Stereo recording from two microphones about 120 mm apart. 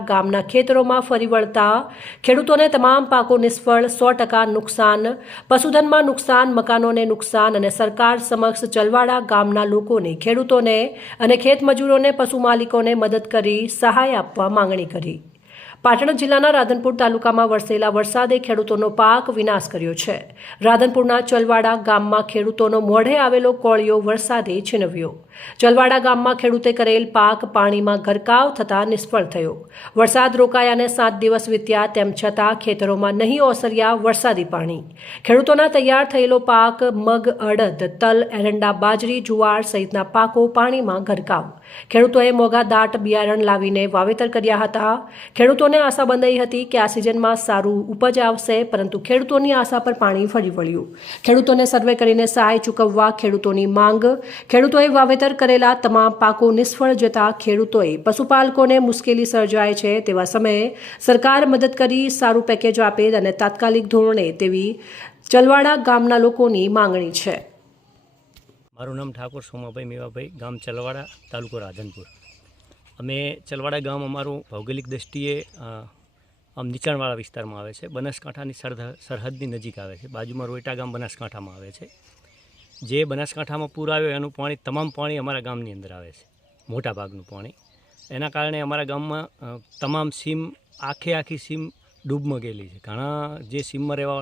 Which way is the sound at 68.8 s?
Centre (ahead or behind).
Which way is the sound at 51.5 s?
35° left (ahead or behind).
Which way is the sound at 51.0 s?
65° left (ahead or behind).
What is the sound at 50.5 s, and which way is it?
A woman's voice, 40° left (ahead or behind).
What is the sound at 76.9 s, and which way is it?
Speech, 5° left (ahead or behind).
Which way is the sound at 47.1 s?
5° left (ahead or behind).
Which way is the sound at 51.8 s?
15° left (ahead or behind).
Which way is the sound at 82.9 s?
Centre (ahead or behind).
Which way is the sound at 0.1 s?
10° left (ahead or behind).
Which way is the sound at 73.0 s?
Centre (ahead or behind).